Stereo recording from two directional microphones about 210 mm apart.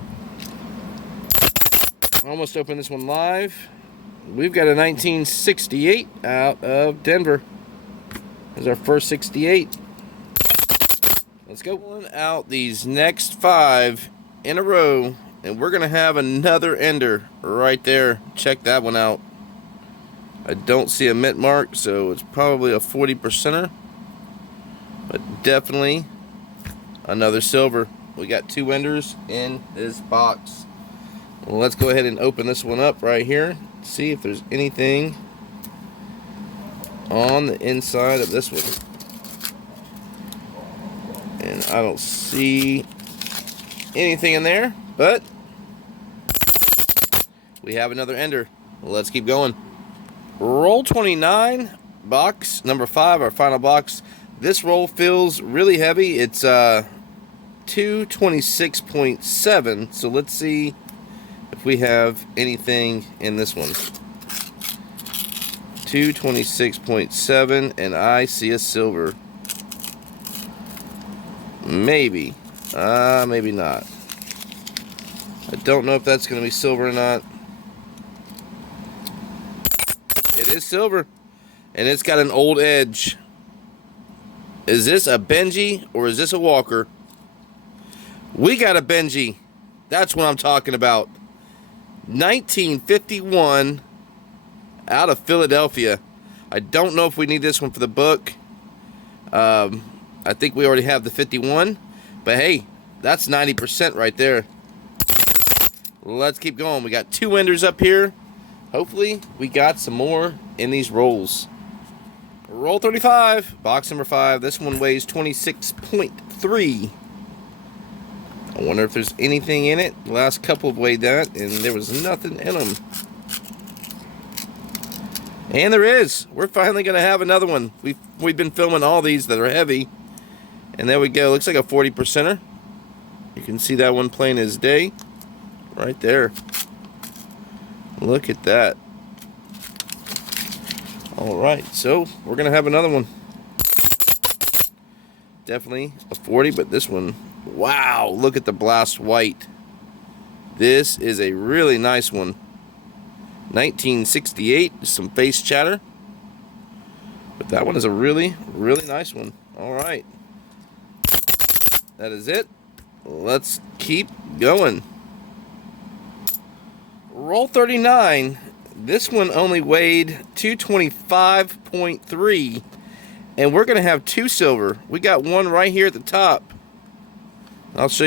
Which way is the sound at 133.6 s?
45° left (ahead or behind).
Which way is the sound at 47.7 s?
50° left (ahead or behind).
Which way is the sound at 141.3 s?
40° left (ahead or behind).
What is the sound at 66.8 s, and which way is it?
Speech, 45° left (ahead or behind).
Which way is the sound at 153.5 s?
45° left (ahead or behind).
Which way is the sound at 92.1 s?
45° left (ahead or behind).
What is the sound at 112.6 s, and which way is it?
Speech, 45° left (ahead or behind).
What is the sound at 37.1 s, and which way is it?
Speech, 45° left (ahead or behind).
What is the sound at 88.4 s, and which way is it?
Speech, 45° left (ahead or behind).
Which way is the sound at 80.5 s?
45° left (ahead or behind).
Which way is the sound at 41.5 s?
40° left (ahead or behind).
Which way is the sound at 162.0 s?
50° left (ahead or behind).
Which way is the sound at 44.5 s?
50° left (ahead or behind).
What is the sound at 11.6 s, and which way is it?
Speech, 40° left (ahead or behind).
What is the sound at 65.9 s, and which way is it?
Speech, 45° left (ahead or behind).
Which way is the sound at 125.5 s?
50° left (ahead or behind).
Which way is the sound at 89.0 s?
45° left (ahead or behind).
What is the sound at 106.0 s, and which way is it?
Speech, 45° left (ahead or behind).